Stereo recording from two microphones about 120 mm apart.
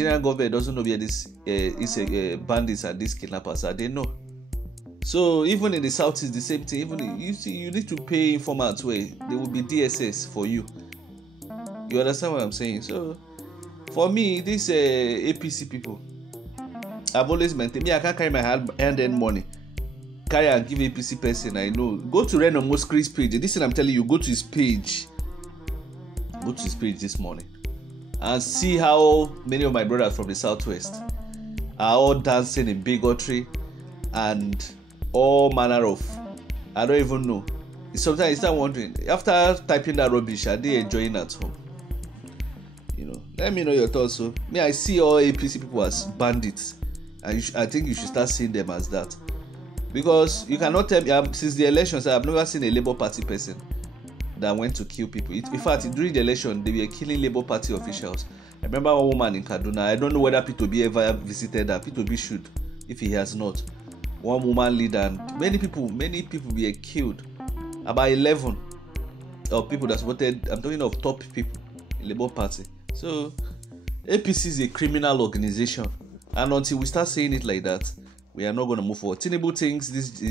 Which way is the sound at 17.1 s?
35° left (ahead or behind).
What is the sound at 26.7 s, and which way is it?
Speech, 35° left (ahead or behind).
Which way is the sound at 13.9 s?
35° left (ahead or behind).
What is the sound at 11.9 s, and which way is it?
Speech, 35° left (ahead or behind).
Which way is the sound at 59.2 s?
35° left (ahead or behind).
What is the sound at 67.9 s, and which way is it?
Speech, 35° left (ahead or behind).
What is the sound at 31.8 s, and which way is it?
Speech, 35° left (ahead or behind).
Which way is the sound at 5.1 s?
35° left (ahead or behind).